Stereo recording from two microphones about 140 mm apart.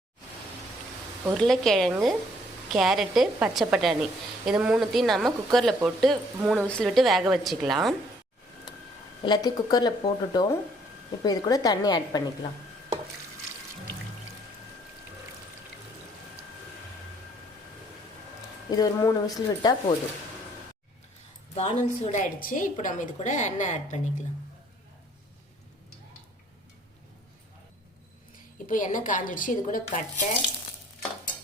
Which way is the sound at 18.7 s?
25° left (ahead or behind).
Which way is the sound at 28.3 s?
75° left (ahead or behind).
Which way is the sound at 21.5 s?
50° left (ahead or behind).